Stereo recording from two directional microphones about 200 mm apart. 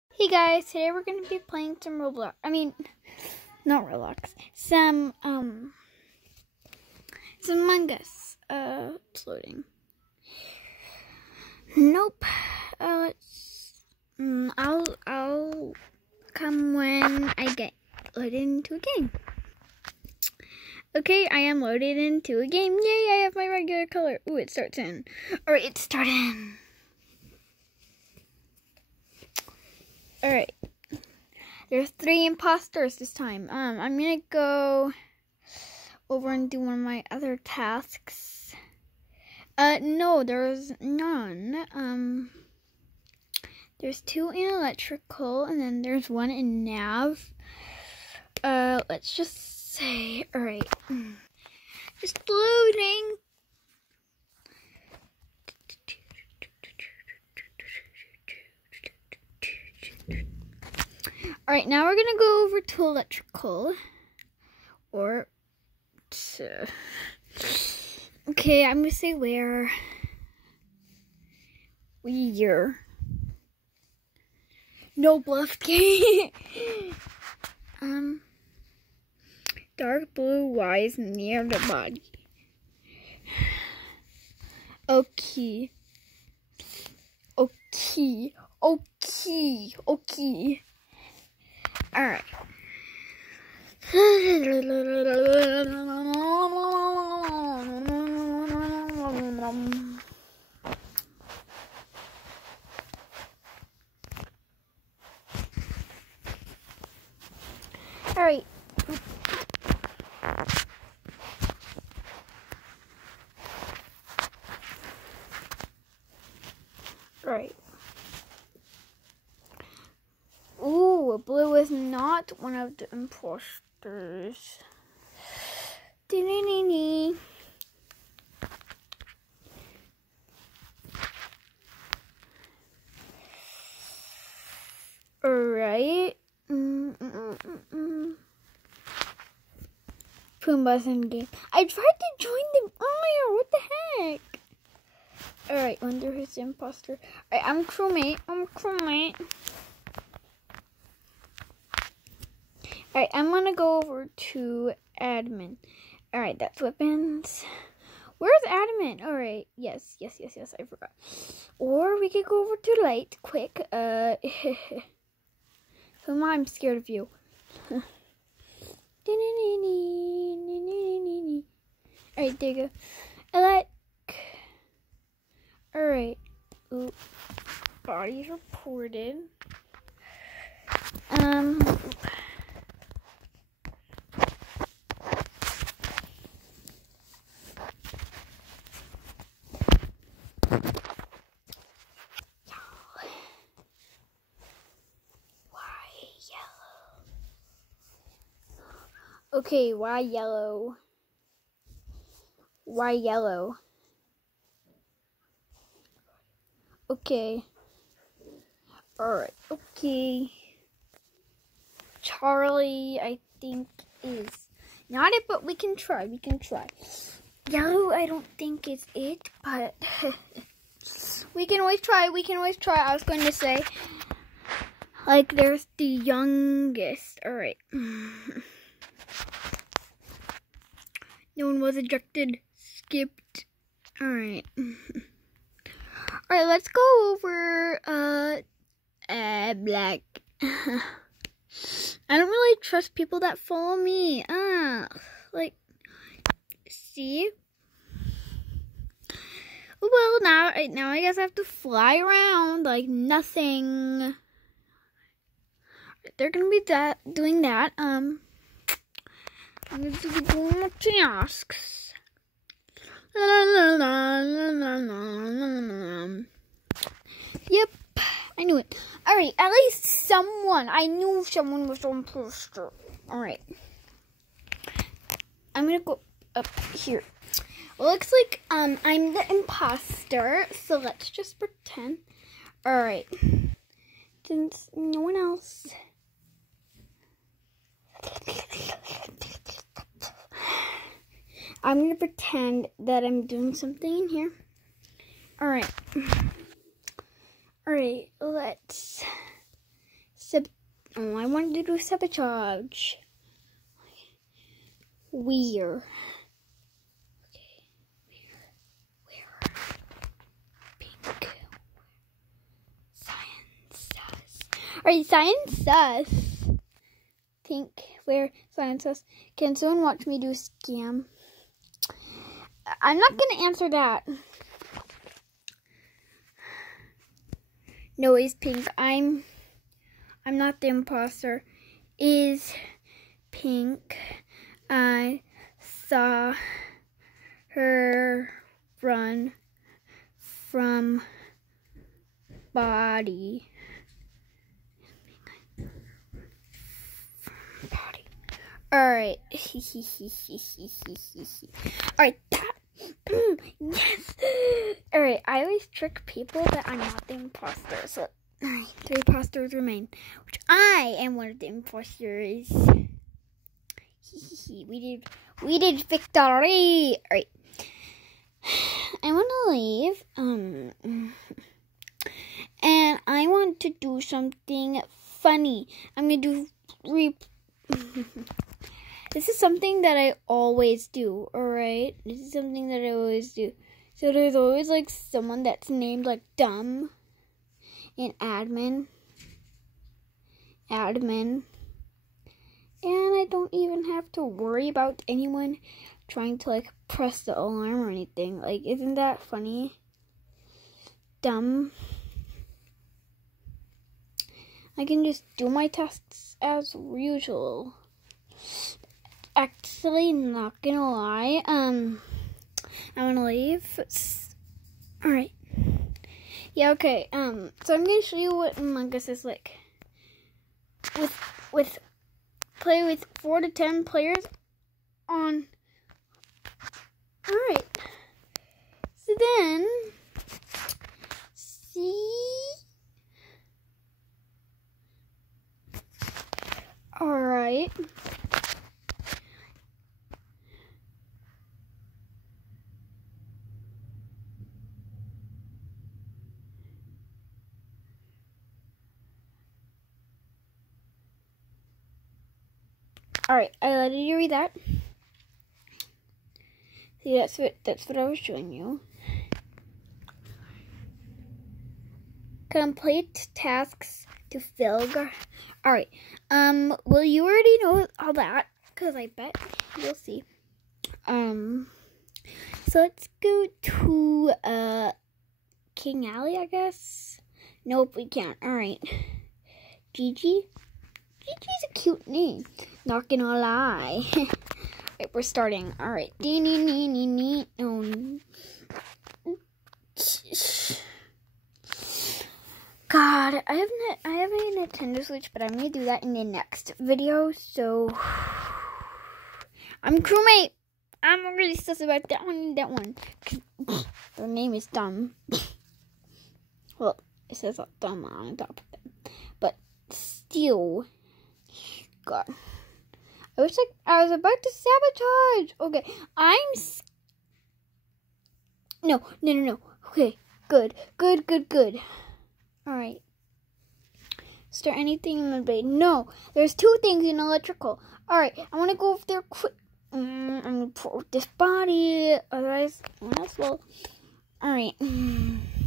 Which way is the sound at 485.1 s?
Centre (ahead or behind).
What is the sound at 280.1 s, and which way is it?
A woman's voice, 20° right (ahead or behind).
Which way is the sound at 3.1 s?
45° right (ahead or behind).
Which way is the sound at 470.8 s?
35° right (ahead or behind).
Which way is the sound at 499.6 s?
35° right (ahead or behind).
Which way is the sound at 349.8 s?
25° right (ahead or behind).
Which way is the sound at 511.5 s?
25° right (ahead or behind).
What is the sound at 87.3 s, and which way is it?
A child's voice, 35° right (ahead or behind).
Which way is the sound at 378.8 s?
30° right (ahead or behind).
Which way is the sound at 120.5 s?
Centre (ahead or behind).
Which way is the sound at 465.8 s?
55° right (ahead or behind).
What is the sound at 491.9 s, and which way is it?
Wheeze, 30° right (ahead or behind).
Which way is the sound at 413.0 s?
45° right (ahead or behind).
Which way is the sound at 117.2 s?
5° right (ahead or behind).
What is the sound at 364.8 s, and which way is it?
Speech, 15° right (ahead or behind).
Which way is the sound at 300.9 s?
5° right (ahead or behind).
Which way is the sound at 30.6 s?
30° right (ahead or behind).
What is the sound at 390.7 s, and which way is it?
A child's voice, 15° right (ahead or behind).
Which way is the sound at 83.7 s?
25° right (ahead or behind).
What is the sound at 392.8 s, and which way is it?
A child's voice, 15° right (ahead or behind).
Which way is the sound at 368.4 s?
25° right (ahead or behind).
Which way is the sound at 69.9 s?
35° right (ahead or behind).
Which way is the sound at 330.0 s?
40° right (ahead or behind).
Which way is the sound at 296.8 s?
15° right (ahead or behind).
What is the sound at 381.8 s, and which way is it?
A woman's voice, 55° right (ahead or behind).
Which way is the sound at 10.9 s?
50° right (ahead or behind).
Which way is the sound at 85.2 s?
55° right (ahead or behind).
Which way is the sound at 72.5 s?
45° right (ahead or behind).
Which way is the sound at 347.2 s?
55° right (ahead or behind).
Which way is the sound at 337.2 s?
60° right (ahead or behind).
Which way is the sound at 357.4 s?
5° right (ahead or behind).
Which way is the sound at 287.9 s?
10° right (ahead or behind).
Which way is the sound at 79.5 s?
Centre (ahead or behind).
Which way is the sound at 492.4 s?
15° right (ahead or behind).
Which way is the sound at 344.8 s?
55° right (ahead or behind).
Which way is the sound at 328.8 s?
30° right (ahead or behind).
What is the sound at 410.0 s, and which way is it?
A child's voice, 25° right (ahead or behind).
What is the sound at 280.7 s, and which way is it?
Speech, 10° right (ahead or behind).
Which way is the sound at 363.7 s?
40° right (ahead or behind).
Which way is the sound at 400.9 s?
15° right (ahead or behind).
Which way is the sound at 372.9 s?
35° right (ahead or behind).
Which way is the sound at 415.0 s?
50° right (ahead or behind).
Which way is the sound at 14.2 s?
25° right (ahead or behind).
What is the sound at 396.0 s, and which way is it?
Speech, 25° right (ahead or behind).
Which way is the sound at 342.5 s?
55° right (ahead or behind).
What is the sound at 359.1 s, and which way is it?
Speech, 45° right (ahead or behind).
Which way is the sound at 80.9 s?
Centre (ahead or behind).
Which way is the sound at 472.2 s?
40° right (ahead or behind).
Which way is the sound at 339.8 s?
55° right (ahead or behind).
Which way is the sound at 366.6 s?
65° right (ahead or behind).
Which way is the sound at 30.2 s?
30° right (ahead or behind).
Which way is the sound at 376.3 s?
35° right (ahead or behind).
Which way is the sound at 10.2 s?
25° right (ahead or behind).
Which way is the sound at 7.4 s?
30° right (ahead or behind).